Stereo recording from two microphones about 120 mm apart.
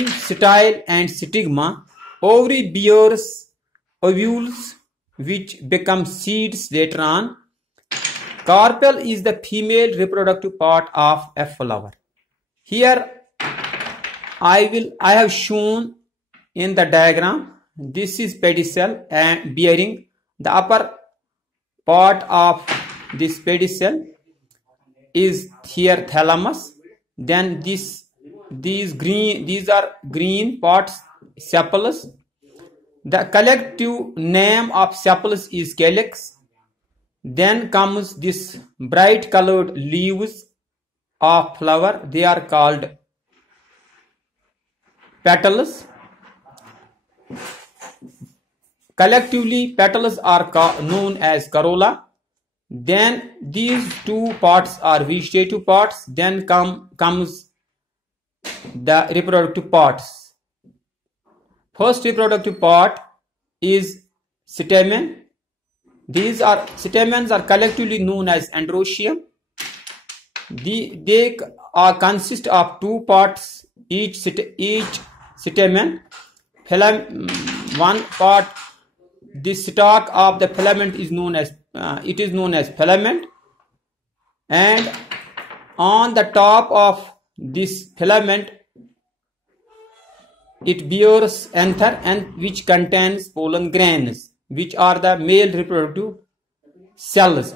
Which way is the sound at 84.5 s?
35° right (ahead or behind).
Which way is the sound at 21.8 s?
35° right (ahead or behind).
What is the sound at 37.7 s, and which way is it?
Speech, 40° right (ahead or behind).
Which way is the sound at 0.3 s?
35° right (ahead or behind).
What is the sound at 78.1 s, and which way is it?
Speech, 40° right (ahead or behind).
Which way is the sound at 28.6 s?
35° right (ahead or behind).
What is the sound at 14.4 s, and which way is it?
Speech, 30° right (ahead or behind).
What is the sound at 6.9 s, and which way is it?
Speech, 40° right (ahead or behind).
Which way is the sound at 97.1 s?
35° right (ahead or behind).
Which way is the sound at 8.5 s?
35° right (ahead or behind).